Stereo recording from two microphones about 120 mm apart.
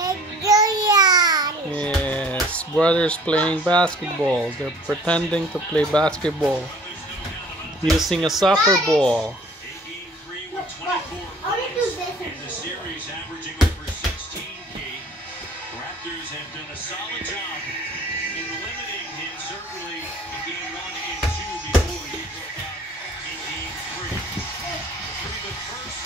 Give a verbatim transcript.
Yes, brothers playing basketball. They're pretending to play basketball using a soccer ball. Raptors have done a solid job in limiting him, certainly in game one and two before he broke out in game three. Through the first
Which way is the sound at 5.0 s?
10° left (ahead or behind).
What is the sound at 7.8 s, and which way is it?
Speech, 5° left (ahead or behind).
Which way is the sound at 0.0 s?
30° right (ahead or behind).